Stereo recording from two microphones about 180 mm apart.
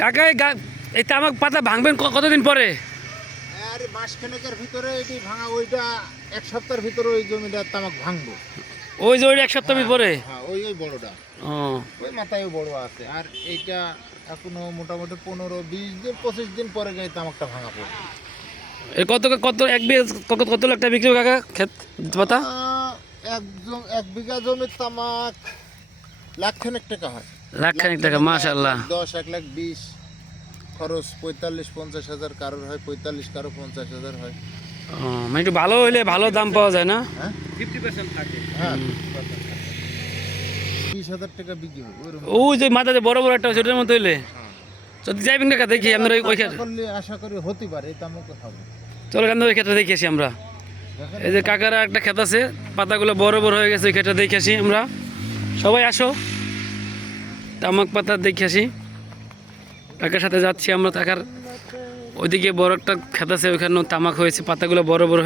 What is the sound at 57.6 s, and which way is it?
Speech, centre (ahead or behind).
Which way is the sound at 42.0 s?
5° left (ahead or behind).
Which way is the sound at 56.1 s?
35° left (ahead or behind).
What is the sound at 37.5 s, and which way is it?
Speech, 80° left.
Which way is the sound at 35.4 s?
15° left (ahead or behind).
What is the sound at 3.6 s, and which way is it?
Vehicle, 20° left (ahead or behind).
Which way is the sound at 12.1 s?
70° left (ahead or behind).